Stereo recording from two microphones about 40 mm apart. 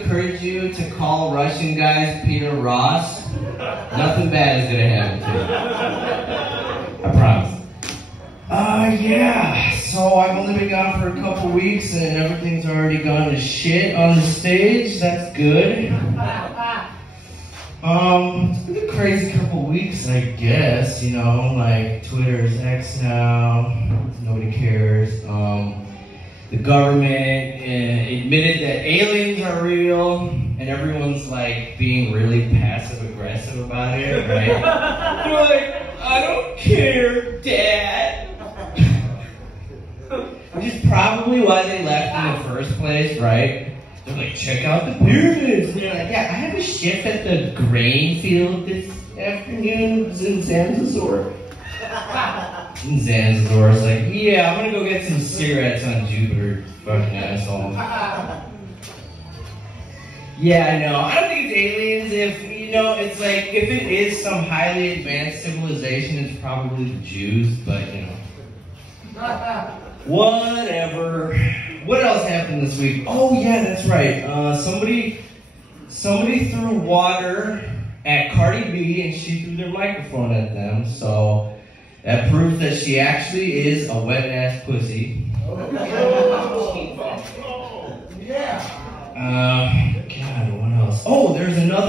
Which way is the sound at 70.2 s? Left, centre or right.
Right.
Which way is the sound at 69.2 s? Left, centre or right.
Centre.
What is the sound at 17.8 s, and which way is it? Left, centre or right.
A man's voice, right.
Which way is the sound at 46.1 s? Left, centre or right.
Right.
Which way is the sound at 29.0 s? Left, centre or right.
Right.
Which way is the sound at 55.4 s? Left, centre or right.
Right.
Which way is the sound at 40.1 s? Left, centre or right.
Right.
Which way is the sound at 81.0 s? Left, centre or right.
Right.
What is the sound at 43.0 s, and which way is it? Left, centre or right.
A man's voice, right.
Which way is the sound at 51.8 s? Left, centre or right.
Right.